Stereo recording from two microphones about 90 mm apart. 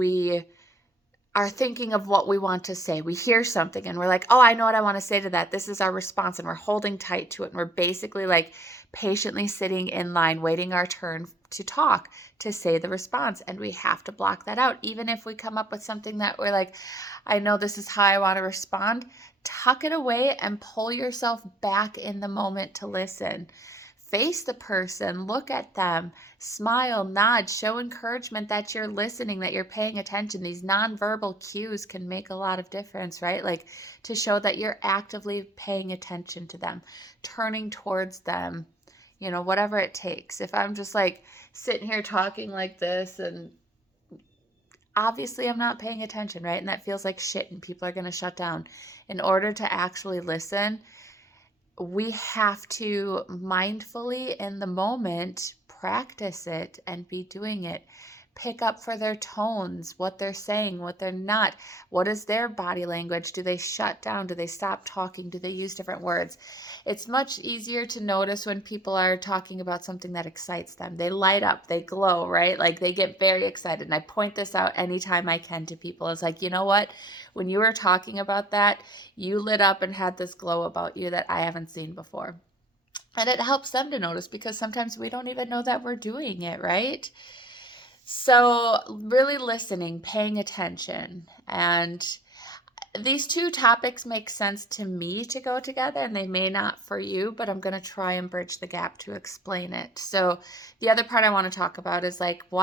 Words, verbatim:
we are thinking of what we want to say. We hear something and we're like, oh, I know what I want to say to that. This is our response, and we're holding tight to it. And we're basically like patiently sitting in line, waiting our turn to talk, to say the response. And we have to block that out. Even if we come up with something that we're like, I know this is how I want to respond, tuck it away and pull yourself back in the moment to listen. Face the person, look at them, smile, nod, show encouragement that you're listening, that you're paying attention. These nonverbal cues can make a lot of difference, right? Like to show that you're actively paying attention to them, turning towards them, you know, whatever it takes. If I'm just like sitting here talking like this, and obviously I'm not paying attention, right? And that feels like shit and people are going to shut down. In order to actually listen, we have to mindfully in the moment practice it and be doing it. Pick up for their tones, what they're saying, what they're not. What is their body language? Do they shut down? Do they stop talking? Do they use different words? It's much easier to notice when people are talking about something that excites them. They light up, they glow, right? Like they get very excited. And I point this out anytime I can to people. It's like, you know what? When you were talking about that, you lit up and had this glow about you that I haven't seen before. And it helps them to notice, because sometimes we don't even know that we're doing it, right? So really listening, paying attention. And these two topics make sense to me to go together, and they may not for you, but I'm going to try and bridge the gap to explain it. So the other part I want to talk about is like, why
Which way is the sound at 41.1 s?
30° left (ahead or behind).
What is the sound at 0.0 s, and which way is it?
A woman's voice, 30° left (ahead or behind).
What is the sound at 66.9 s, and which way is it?
A woman's voice, 50° left (ahead or behind).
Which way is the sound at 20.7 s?
45° left (ahead or behind).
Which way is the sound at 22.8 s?
30° left (ahead or behind).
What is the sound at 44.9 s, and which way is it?
Speech, 30° left (ahead or behind).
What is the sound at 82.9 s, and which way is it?
Speech, 55° left (ahead or behind).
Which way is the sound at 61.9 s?
35° left (ahead or behind).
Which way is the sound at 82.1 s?
40° left (ahead or behind).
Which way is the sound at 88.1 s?
65° left (ahead or behind).